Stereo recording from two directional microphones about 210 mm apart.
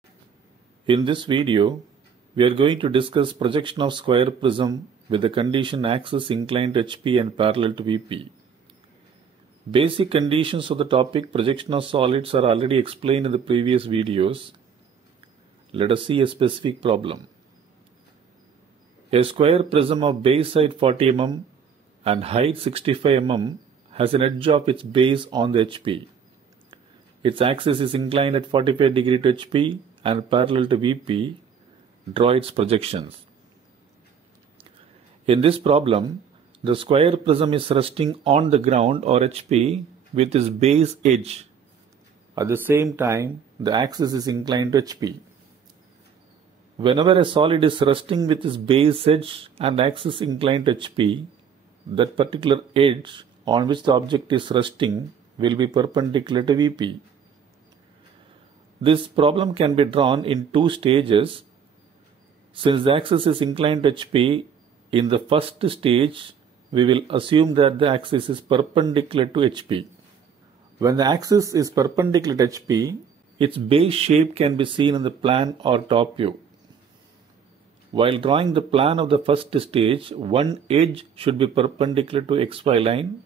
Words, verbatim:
In this video, we are going to discuss projection of square prism with the condition axis inclined to H P and parallel to V P. Basic conditions of the topic projection of solids are already explained in the previous videos. Let us see a specific problem. A square prism of base side forty millimeters and height sixty-five millimeters has an edge of its base on the H P. Its axis is inclined at forty-five degrees to H P and parallel to V P. Draw its projections. In this problem, the square prism is resting on the ground or H P with its base edge. At the same time, the axis is inclined to H P. Whenever a solid is resting with its base edge and axis inclined to H P, that particular edge on which the object is resting will be perpendicular to V P. This problem can be drawn in two stages. Since the axis is inclined to H P, in the first stage, we will assume that the axis is perpendicular to H P. When the axis is perpendicular to H P, its base shape can be seen in the plan or top view. While drawing the plan of the first stage, one edge should be perpendicular to X Y line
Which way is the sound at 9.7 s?
25° right (ahead or behind).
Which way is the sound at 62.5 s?
25° right (ahead or behind).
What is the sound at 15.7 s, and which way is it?
Speech, 25° right (ahead or behind).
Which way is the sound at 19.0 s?
25° right (ahead or behind).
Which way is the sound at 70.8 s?
20° right (ahead or behind).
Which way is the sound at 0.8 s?
25° right (ahead or behind).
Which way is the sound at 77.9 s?
25° right (ahead or behind).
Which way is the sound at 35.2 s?
25° right (ahead or behind).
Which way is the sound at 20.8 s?
25° right (ahead or behind).